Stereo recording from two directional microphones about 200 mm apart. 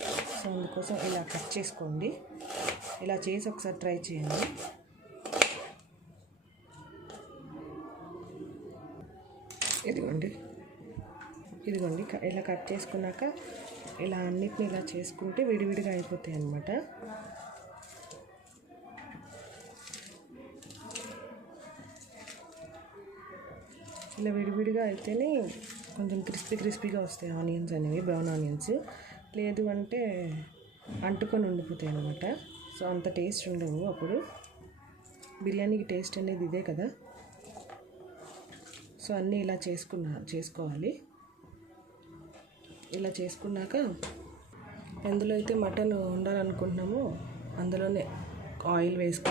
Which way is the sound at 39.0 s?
50° right (ahead or behind).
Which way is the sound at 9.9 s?
55° right (ahead or behind).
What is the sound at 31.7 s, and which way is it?
Speech, 50° right (ahead or behind).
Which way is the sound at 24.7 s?
55° right (ahead or behind).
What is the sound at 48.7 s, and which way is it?
Speech, 55° right (ahead or behind).